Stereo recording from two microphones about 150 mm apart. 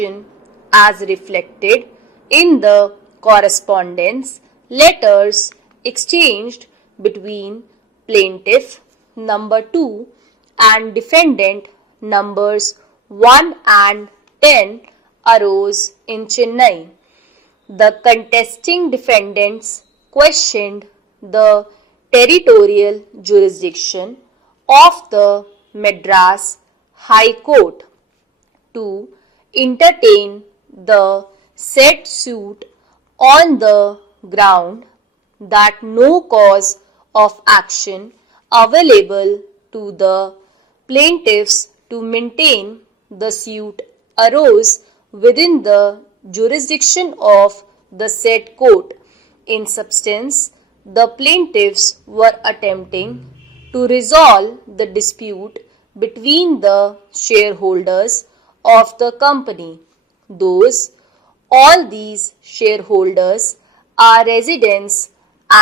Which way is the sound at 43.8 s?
25° right (ahead or behind).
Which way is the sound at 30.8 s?
25° right (ahead or behind).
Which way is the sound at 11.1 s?
25° right (ahead or behind).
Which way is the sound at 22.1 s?
25° right (ahead or behind).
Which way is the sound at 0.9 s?
20° right (ahead or behind).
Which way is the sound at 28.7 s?
25° right (ahead or behind).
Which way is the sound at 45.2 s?
30° right (ahead or behind).